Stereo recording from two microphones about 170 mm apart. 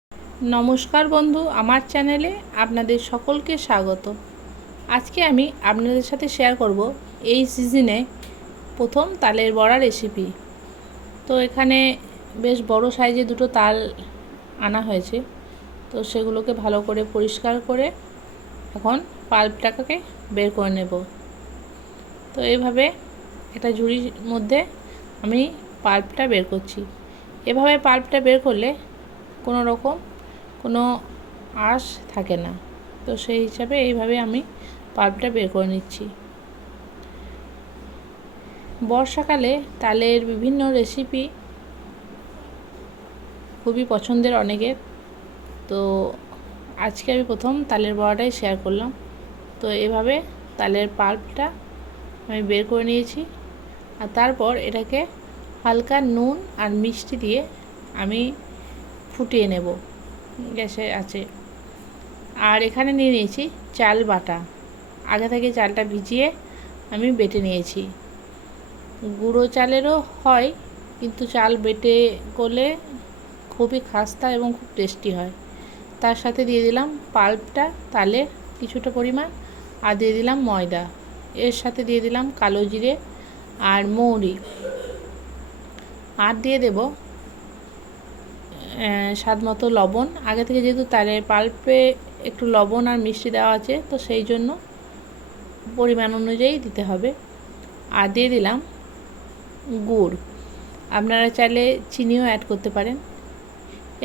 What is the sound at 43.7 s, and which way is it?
A woman's voice, 35° right (ahead or behind).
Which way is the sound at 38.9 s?
40° right (ahead or behind).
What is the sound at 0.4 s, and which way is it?
A woman's voice, 40° right (ahead or behind).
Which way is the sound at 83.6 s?
45° right (ahead or behind).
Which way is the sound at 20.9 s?
35° right (ahead or behind).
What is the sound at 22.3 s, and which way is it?
A woman's voice, 40° right (ahead or behind).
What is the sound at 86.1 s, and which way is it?
A woman's voice, 45° right (ahead or behind).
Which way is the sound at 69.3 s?
40° right (ahead or behind).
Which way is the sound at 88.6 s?
45° right (ahead or behind).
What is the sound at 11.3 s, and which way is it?
A woman's voice, 40° right (ahead or behind).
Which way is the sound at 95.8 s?
40° right (ahead or behind).